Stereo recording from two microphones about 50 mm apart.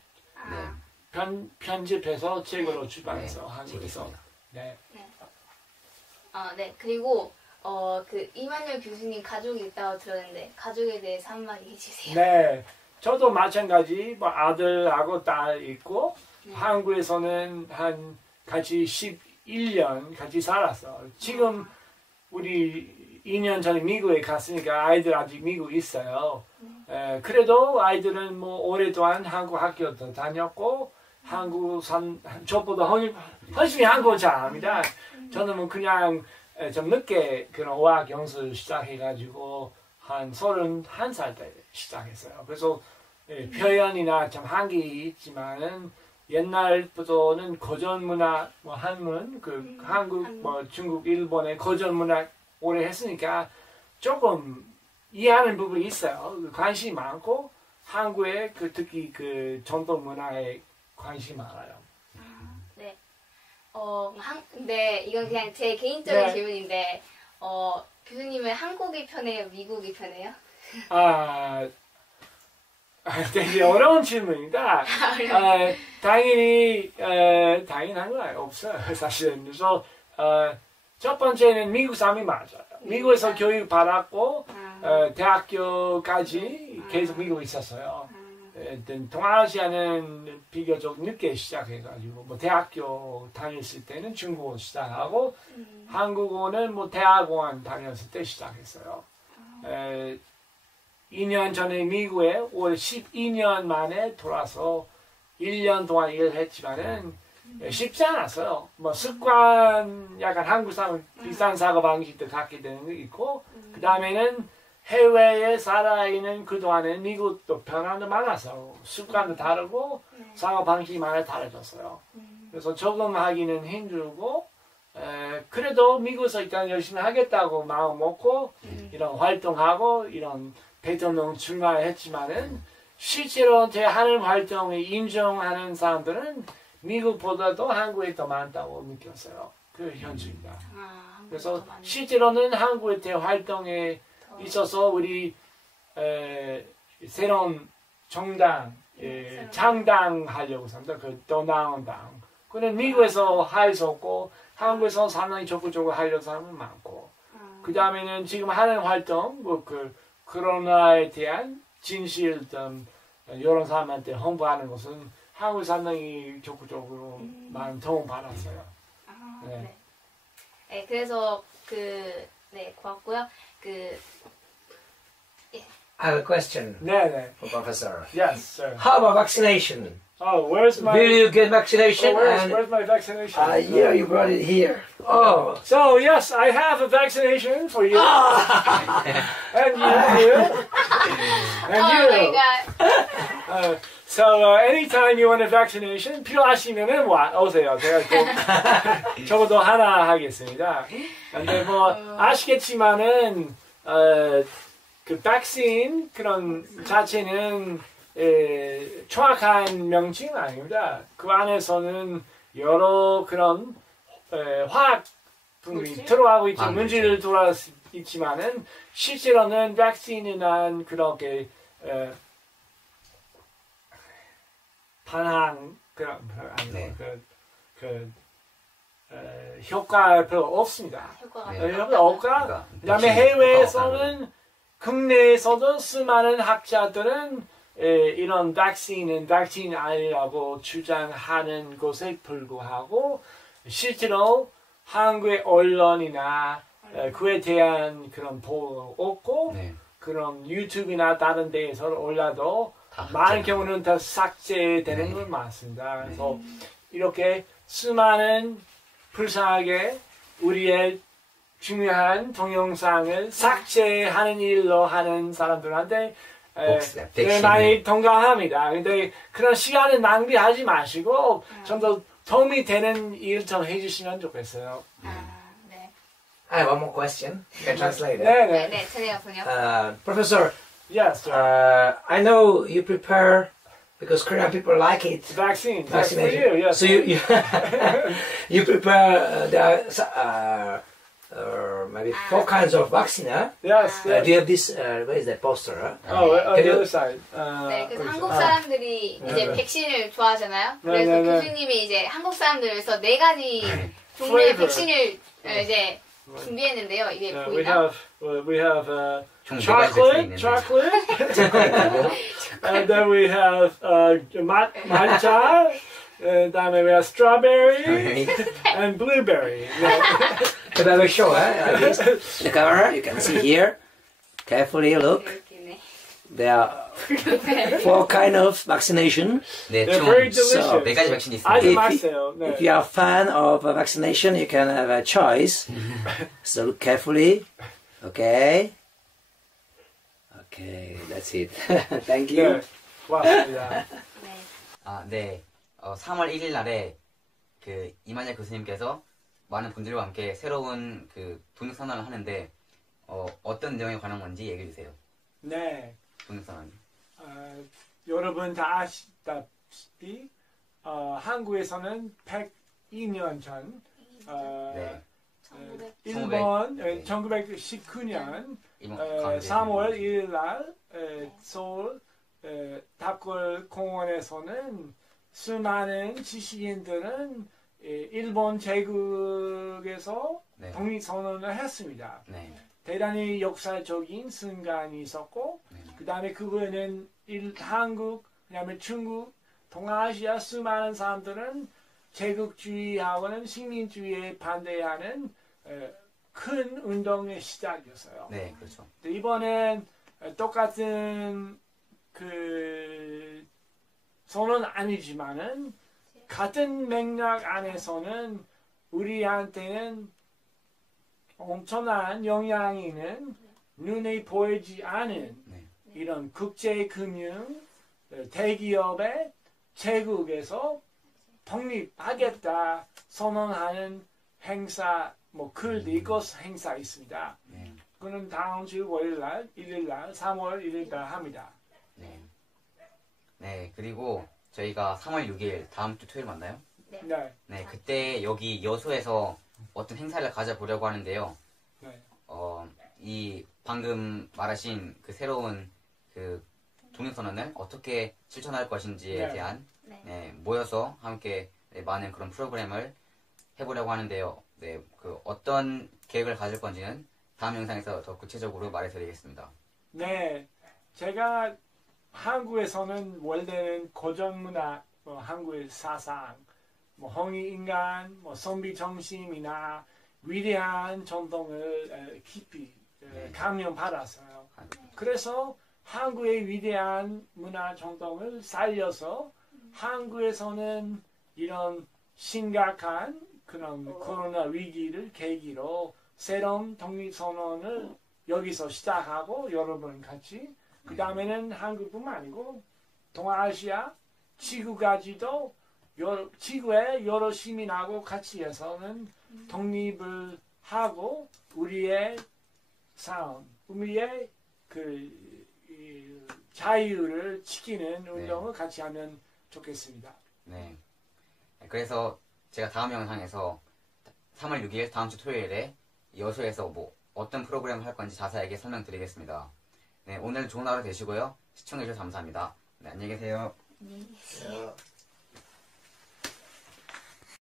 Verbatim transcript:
아. 네. 편, 편집해서 책으로 네. 출판해서 네. 한국에서. 네. 네. 아, 네. 그리고 어, 그 이만열 교수님 가족이 있다고 들었는데 가족에 대해서 한마디 해주세요. 네. 저도 마찬가지 뭐 아들하고 딸 있고 네. 한국에서는 한 같이 십일 년 같이 살았어. 지금 우리 이 년 전에 미국에 갔으니까 아이들 아직 미국에 있어요. 네. 에, 그래도 아이들은 뭐 오랫동안 한국 학교도 다녔고 한국 산 저보다 훨씬 한국어 잘합니다. 저는 뭐 그냥 좀 늦게 그런 어학 연수를 시작해가지고 한 서른한 살 때 시작했어요. 그래서 예, 표현이나 좀 한계가 있지만은 옛날부터는 고전 문화, 뭐 한문, 그 한국, 뭐 중국, 일본의 고전 문화 오래 했으니까 조금 이해하는 부분이 있어요. 관심이 많고 한국의 그 특히 그 전통 문화에 관심이 많아요. 네. 어, 한, 근데 이건 그냥 제 개인적인 네. 질문인데, 어, 교수님은 한국이 편해요? 미국이 편해요? 아, 되게 어려운 질문이다. 아, 당연히, 어, 당연한 건 없어요, 사실은. 그래서, 어, 첫 번째는 미국 사람이 맞아요. 미국에서 아. 교육 받았고, 아. 어, 대학교까지 아. 계속 미국에 있었어요. 동아시아는 비교적 늦게 시작해가지고 뭐 대학교 다녔을 때는 중국어 시작하고 음. 한국어는 뭐 대학원 다녔을 때 시작했어요. 음. 에, 이 년 전에 미국에 올 십이 년 만에 돌아서 일 년 동안 일을 했지만은 음. 쉽지 않았어요. 뭐 습관 약간 한국 사람 비슷한 사고방식도 갖게 되는 게 있고 음. 그 다음에는 해외에 살아있는 그동안은 미국도 변화도 많아서 습관도 다르고 네. 사고방식이 많이 달라졌어요. 음. 그래서 적응하기는 힘들고 에, 그래도 미국에서 일단 열심히 하겠다고 마음 먹고 음. 이런 활동하고 이런 대통령 출마했지만은 실제로 제 하는 활동을 인정하는 사람들은 미국보다도 한국에 더 많다고 느꼈어요. 그 현실입니다. 아, 그래서 실제로는 한국의 제 활동에 있어서 우리 에, 새로운 정당 에, 창당하려고 합니다. 그 더 나은 당. 그는 미국에서 할 수 없고 한국에서 상당히 적극적으로 하려는 사람은 많고 그 다음에는 지금 하는 활동 뭐 그 코로나에 대한 진실 좀 여러 사람한테 홍보하는 것은 한국 상당히 적극적으로 음. 많은 도움 받았어요. 아, 네. 네. 네, 그래서 그 네, 고맙고요. 그 I have a question 네, 네. for Professor. Yes, sir. How about vaccination? Oh, where's my... Will you get vaccination? Oh, where's, and... where's my vaccination? Uh, yeah, you brought it here. Oh. So, yes, I have a vaccination for you. Oh. And you. And oh, you. my God. Uh, so, uh, anytime you want a vaccination, 필요하시면은 와, 오세요. 제가 꼭 저도 하나 하겠습니다. 근데 뭐, 아시겠지만은, 어, 그 백신 그런 자체는 에, 정확한 명칭은 아닙니다. 그 안에서는 여러 그런 에, 화학 분이 들어가고 있지, 아, 문제를 들어가 있지만은 실제로는 백신이란 그렇게 에, 반항 그런 아니 네. 그, 그 에, 효과 별로 없습니다. 효과가 네. 없고 그다음에 해외에서는 국내에서도 수많은 학자들은 에, 이런 백신은 백신 아니라고 주장하는 것에 불구하고 실제로 한국의 언론이나 에, 그에 대한 그런 보도 없고 네. 그런 유튜브나 다른 데에서 올라도 많은 경우는 다 삭제되는 네. 건 많습니다. 그래서 네. 이렇게 수많은 불쌍하게 우리의 중요한 동영상을 삭제하는 일로 하는 사람들한테 에, 많이 동감합니다. 근데 그런 시간을 낭비하지 마시고 좀 더 도움이 되는 일 좀 해주시면 좋겠어요. 아, 네. I have one more question. You can translate it. Nej, nej. Nej, telefonen. Uh, professor. Yes, sir. Uh, I know you prepare because Korean people like it. Vaccine. Vaccination. For you, yes. So you you, you prepare uh, the uh, uh, maybe four kinds of vaccine. Huh? Yes, yes. Uh, do you have this? Uh, where is that poster? Huh? Oh, uh, on the other side. Uh, 네, 그래서 한국 사람들이 아. 이제 백신을 좋아하잖아요. 네, 그래서 네, 네. 교수님이 이제 한국 사람들을 위해서 네 가지 종류의 백신을 네. 이제 준비했는데요. 이게 yeah, we have uh, we have uh, chocolate, chocolate, and then we have uh, matcha, and then we have strawberry and blueberry. But I will show, eh? The camera, you can see here. Carefully look. There are four kind of vaccination. They're, They're very delicious. So, if, you, if you are a fan of uh, vaccination, you can have a choice. So look carefully. Okay. Okay, that's it. Thank you. 고맙습니다. 아, 네. 어, 삼월 일일 날에 그 이만열 교수님께서 많은 분들과 함께 새로운 그 분육 선언을 하는데 어, 어떤 내용에 관한 건지 얘기해 주세요. 네. 어, 여러분 다 아시다시피 어, 한국에서는 백이 년 전 어, 네. 어, 일본 네. 천구백십구 년 어, 삼월 일일 날 어, 서울 어, 탑골공원에서는 수많은 지식인들은 에, 일본 제국에서 네. 독립선언을 했습니다. 네. 대단히 역사적인 순간이 있었고 네. 그 다음에 그거는 일, 한국, 그 다음에 중국, 동아시아 수많은 사람들은 제국주의하고는 식민주의에 반대하는 에, 큰 운동의 시작이었어요. 네, 그렇죠. 이번엔 똑같은 그 선언은 아니지만은 같은 맥락 안에서는 우리한테는 엄청난 영향이 있는 눈에 보이지 않은 네. 이런 국제금융 대기업의 제국에서 독립하겠다 선언하는 행사, 뭐 글리거스 음. 행사 있습니다. 네. 그는 다음 주 월요일날, 일일날, 삼월 일일날 합니다. 네. 네, 그리고 저희가 삼월 육일 다음 주 토요일 만나요? 네. 네. 네, 그때 여기 여수에서 어떤 행사를 가져보려고 하는데요. 네. 어, 이 방금 말하신 그 새로운 그 독립선언을 어떻게 실천할 것인지에 네. 대한 네. 네, 모여서 함께 네, 많은 그런 프로그램을 해보려고 하는데요. 네, 그 어떤 계획을 가질 건지는 다음 영상에서 더 구체적으로 말해드리겠습니다. 네, 제가 한국에서는 원래는 고전문학, 뭐 한국의 사상, 뭐 홍익인간, 뭐 선비정신이나 위대한 전통을 에, 깊이 에, 감명받았어요. 그래서 한국의 위대한 문화 전통을 살려서 한국에서는 이런 심각한 그런 코로나 위기를 계기로 새로운 독립선언을 여기서 시작하고 여러분 같이 그 다음에는 한국뿐만 아니고 동아시아, 지구까지도 여러, 지구의 여러 시민하고 같이 해서는 독립을 하고 우리의 삶, 우리의 그 이, 자유를 지키는 운동을 네. 같이 하면 좋겠습니다. 네. 그래서 제가 다음 영상에서 삼월 육일 다음 주 토요일에 여수에서 뭐 어떤 프로그램을 할 건지 자세하게 설명드리겠습니다. 네, 오늘 좋은 하루 되시고요. 시청해주셔서 감사합니다. 네, 안녕히 계세요. 안녕히 계세요.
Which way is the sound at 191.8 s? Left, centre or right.
Centre.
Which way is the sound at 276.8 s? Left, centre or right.
Centre.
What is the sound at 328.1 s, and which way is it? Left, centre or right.
Speech, centre.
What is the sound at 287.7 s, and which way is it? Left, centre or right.
Speech, centre.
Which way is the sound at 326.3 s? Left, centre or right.
Centre.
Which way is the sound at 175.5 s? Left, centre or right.
Centre.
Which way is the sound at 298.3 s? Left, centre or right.
Centre.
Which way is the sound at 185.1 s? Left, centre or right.
Centre.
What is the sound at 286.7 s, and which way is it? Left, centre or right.
Speech, centre.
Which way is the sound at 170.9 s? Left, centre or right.
Centre.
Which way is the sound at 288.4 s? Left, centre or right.
Centre.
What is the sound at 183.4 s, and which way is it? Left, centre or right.
Speech, left.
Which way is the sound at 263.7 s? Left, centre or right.
Centre.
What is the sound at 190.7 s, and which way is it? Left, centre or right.
Snicker, centre.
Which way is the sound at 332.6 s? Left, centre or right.
Centre.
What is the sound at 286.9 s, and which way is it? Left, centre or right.
Speech, centre.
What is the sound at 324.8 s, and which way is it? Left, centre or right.
Speech, centre.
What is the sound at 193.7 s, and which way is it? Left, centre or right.
Speech, centre.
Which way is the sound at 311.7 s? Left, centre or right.
Centre.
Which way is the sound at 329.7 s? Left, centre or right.
Centre.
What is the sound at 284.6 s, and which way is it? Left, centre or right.
Speech, centre.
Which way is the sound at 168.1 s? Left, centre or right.
Centre.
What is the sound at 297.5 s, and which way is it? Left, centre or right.
A woman's voice, centre.